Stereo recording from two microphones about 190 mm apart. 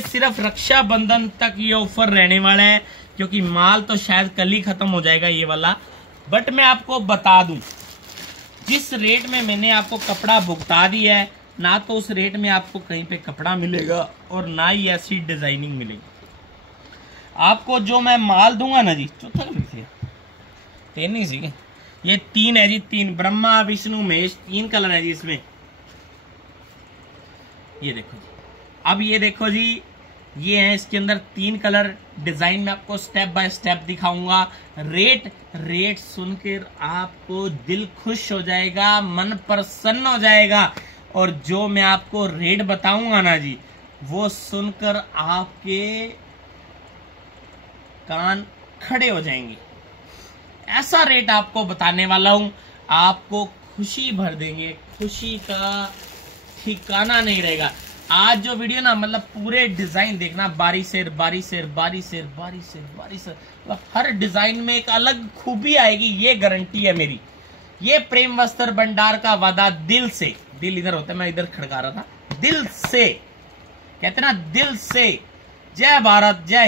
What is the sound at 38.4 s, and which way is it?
Speech, 70° right (ahead or behind).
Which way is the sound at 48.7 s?
70° right (ahead or behind).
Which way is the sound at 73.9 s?
15° right (ahead or behind).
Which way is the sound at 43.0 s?
70° right (ahead or behind).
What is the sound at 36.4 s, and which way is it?
Speech, 65° right (ahead or behind).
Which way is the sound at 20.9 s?
35° right (ahead or behind).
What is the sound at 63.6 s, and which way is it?
Speech, 20° right (ahead or behind).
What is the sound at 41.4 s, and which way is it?
Speech, 15° right (ahead or behind).